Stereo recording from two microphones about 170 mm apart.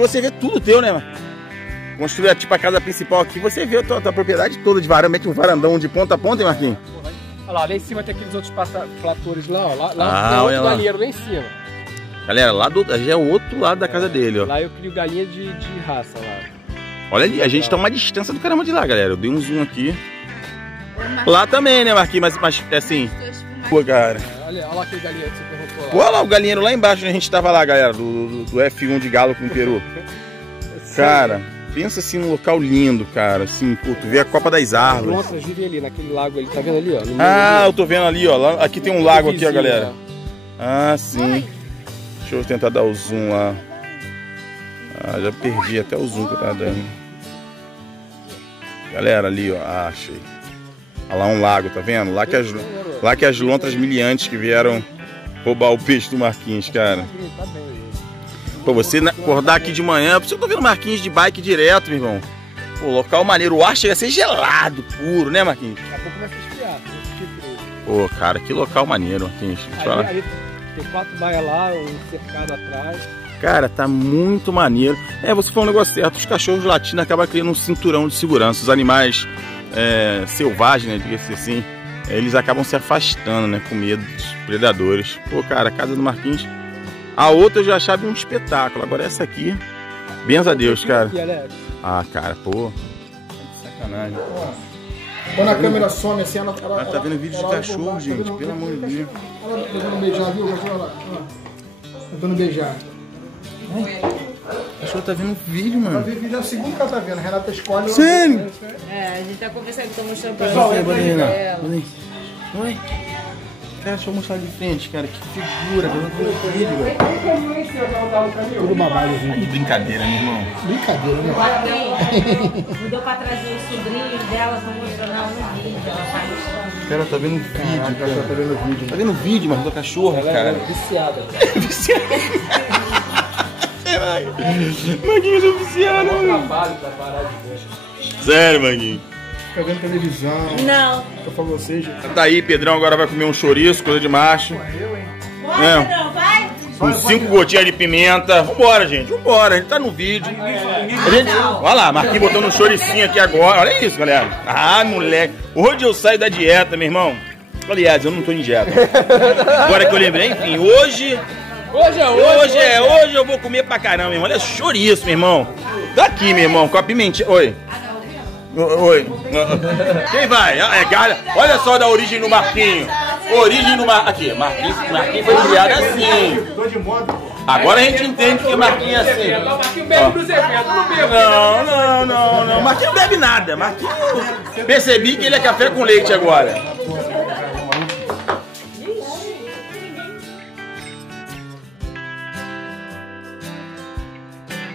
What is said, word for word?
Você vê tudo teu, né, mano? Construir tipo a casa principal aqui, você vê a tua, a tua propriedade toda de varão, mete um varandão de ponta a ponta, hein, Marquinhos? Olha lá, lá em cima tem aqueles outros platores lá, ó. Lá, lá ah, tem outro galinheiro lá em cima. Galera, lá do, já é o outro lado da casa é, dele, ó. Lá eu crio galinha de, de raça lá. Olha ali, a gente tá uma distância do caramba de lá, galera. Eu dei um zoom aqui. Lá também, né, Marquinhos? Mas, mas é assim. Pô, cara. É, olha, olha lá aquele galinheiro que você perguntou lá. Olha lá o galinheiro lá embaixo, onde a gente tava lá, galera. Do, do, do F um de galo com o peru. Cara, pensa assim num local lindo, cara. Assim, pô, tu vê a Copa das Árvores. Nossa, vive ali, naquele lago ali. Tá vendo ali, ó? Ah, ali, eu tô vendo ali, ó. Lá, aqui tem um lago aqui, ó, galera. Ah, sim. Deixa eu tentar dar o zoom lá. Ah, já perdi até o zoom que eu tava dando. Galera, ali, ó. Ah, achei. Olha lá um lago, tá vendo? Lá que as, lá que as lontras miliantes que vieram roubar o peixe do Marquinhos, cara. Pô, você acordar aqui de manhã, você tá vendo Marquinhos de bike direto, meu irmão. Pô, local maneiro. O ar chega a ser gelado, puro, né, Marquinhos? Daqui a pouco começa a esfriar. Pô, cara, que local maneiro, Marquinhos. Ali, ali, tem quatro baias lá, um cercado atrás. Cara, tá muito maneiro. É, você falou um negócio certo. Os cachorros latinos acabam criando um cinturão de segurança. Os animais é, selvagens, né, diga-se assim, é, eles acabam se afastando, né, com medo dos predadores. Pô, cara, a casa do Marquinhos. A outra eu já achava um espetáculo. Agora essa aqui, benza a Deus, cara. Ah, cara, pô. Sacanagem. Quando a câmera some assim, ela... ela, ela tá vendo vídeo de cachorro, gente, pelo amor de Deus. Ela tá tentando beijar, viu? Olha lá. Tentando beijar. O cachorro tá vendo vídeo, mano. Tá vendo vídeo, é o segundo que ela tá vendo. A Renata escolhe. Sério? É, a gente tá conversando, tô mostrando pra ela. Oi. Oi. Cara, deixa eu mostrar de frente, cara. Que figura, cara. Que vídeo, velho. Tudo babado, viu? Brincadeira, meu irmão. Brincadeira, né? Mudou pra trazer os sobrinhos dela, tô mostrando ela no vídeo. Ela tá mostrando. Cara, tá vendo vídeo, ah, cara. Tá vendo vídeo. Tá vendo vídeo, mas do cachorro, ela cara. É viciada, cara. Viciada. Maguinho, eu tô viciado, mano. Trabalho pra parar de ver. Sério, Maguinho. Fica vendo televisão. Não. Tô pra vocês, gente. Tá aí, Pedrão agora vai comer um chouriço, coisa de macho. Eu, hein? Bora, é. Pedrão, vai. Com cinco gotinhas de pimenta. Vambora, gente. Vambora. A gente tá no vídeo. A gente... Olha lá, Marquinhos botando um chouricinho aqui agora. Olha isso, galera. Ah, moleque. Hoje eu saio da dieta, meu irmão. Aliás, eu não tô em dieta. Agora que eu lembrei, enfim, hoje... Hoje é hoje. Hoje é hoje, eu vou comer pra caramba, meu irmão. Olha chouriço, meu irmão. Daqui, meu irmão, com a pimentinha. Oi. Oi. Quem vai? É, cara, olha só da origem do Marquinhos. Origem do Marquinhos. Aqui, Marquinhos, Marquinhos foi criado assim. Agora a gente entende que Marquinhos é assim. Marquinhos bebe dos eventos, não bebe. Não, não, não, não. Marquinhos bebe nada. Marquinhos. Percebi que ele é café com leite agora.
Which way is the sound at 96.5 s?
5° left (ahead or behind).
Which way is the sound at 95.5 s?
35° left (ahead or behind).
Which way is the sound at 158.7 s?
20° right (ahead or behind).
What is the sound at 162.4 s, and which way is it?
A man's voice, 5° left (ahead or behind).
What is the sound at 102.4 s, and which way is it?
Speech, 35° left (ahead or behind).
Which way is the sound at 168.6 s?
15° left (ahead or behind).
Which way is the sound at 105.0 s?
5° left (ahead or behind).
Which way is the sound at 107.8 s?
15° left (ahead or behind).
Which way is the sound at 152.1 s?
10° left (ahead or behind).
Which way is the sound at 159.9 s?
5° left (ahead or behind).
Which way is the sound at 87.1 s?
Centre (ahead or behind).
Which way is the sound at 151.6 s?
5° right (ahead or behind).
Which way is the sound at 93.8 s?
5° left (ahead or behind).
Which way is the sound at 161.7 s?
35° right (ahead or behind).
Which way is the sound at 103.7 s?
15° right (ahead or behind).